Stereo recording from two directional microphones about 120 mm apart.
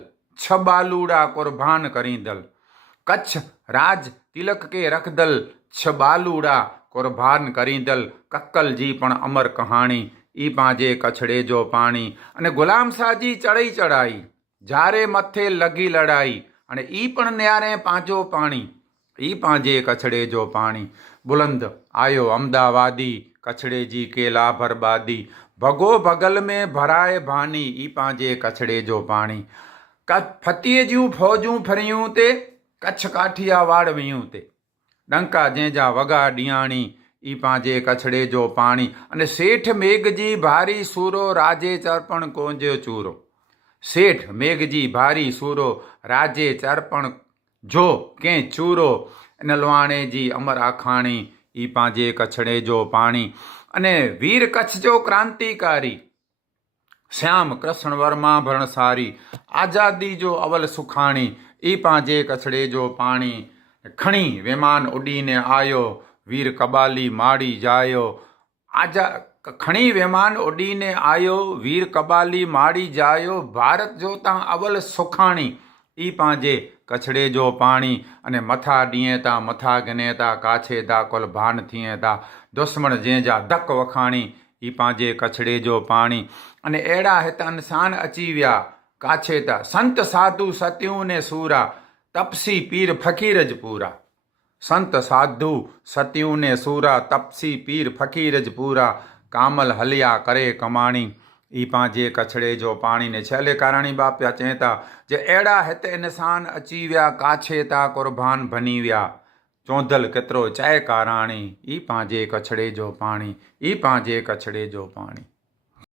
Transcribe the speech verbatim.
छबालूड़ा कुर्बान करी दल। कच्छ राज तिलक के रख दल, छबालूड़ा कुर्बान करी दल। कक्कलजी पण अमर कहाणी, ई पांजे कछड़े जो पाणी। अने गुलाम शाहजी चढ़ई चढ़ाई, जारे मथे लगी लड़ाई। अने ई पण न्यारे पांजो पाणी, ई पांजे कछड़े जो पाणी। बुलंद आयो अमदावादी, कछड़े जी के ला बर्बादी। भगो बगल में भराए भानी, ई पांजे कछड़े जो पाणी। फतीअ जूं फौजूं फरियूं ते, कच्छ काठियावाड़ वियूं ते। डंका जंहिंजा वगा ॾियाणी, ई पांजे कछड़े जो पाणी। अने सेठ मेघ जी भारी सूरो, राजे चरपण कोंजो चूरो। सेठ मेघ जी भारी सूरो, राजे चरपण जो कंहिं चूरो। नलवाणे जी अमर आखाणी, ई पांजे कछड़े जो पाणी। अने वीर कच्छ जो क्रांतिकारी, श्याम कृष्ण वर्मा भरणसारी। आज़ादी जो अवल सुखाणी, ई पांजे कछड़े जो पाणी। खणी विमान उडीने आयो, वीर कबाली माड़ी जायो। आजा खणी विमान उडीने आयो, वीर कबाली माड़ी जायो। भारत जो ता अवल सुखाणी, ई पांजे कछड़े जो पाणी। अने मथा ॾिए था मथा गिने था, काछे था कुल भान थिए था। दुश्मन जंहिंजा धक वखाणी, ई पांजे कछड़े जो पाणी। अने अहिड़ा हिते इंसान अची विया, काछे था संत साधु सतियूं ने सूरा। तपसी पीर फ़कीरज पूरा, संत साधु सतियूं ने सूरा। तपसी पीर फ़कीरज पूरा, कामल हलिया करे कमाणी, ई पांजे कछड़े जो पाणी। ने छेले काराणी बाप पिया चवनि था जे अहिड़ा हिते इंसान अची विया, काछे था कुर्बान बनी विया। चौंधल केतिरो चए काराणी, ई पांजे कछड़े जो पाणी, ई पांजे कछड़े जो पाणी।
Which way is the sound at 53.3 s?
25° left (ahead or behind).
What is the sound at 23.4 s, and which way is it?
Speech, 20° left (ahead or behind).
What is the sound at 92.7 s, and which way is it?
Speech, 10° left (ahead or behind).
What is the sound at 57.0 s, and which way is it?
Speech, 10° left (ahead or behind).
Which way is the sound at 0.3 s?
10° left (ahead or behind).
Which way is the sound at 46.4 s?
15° left (ahead or behind).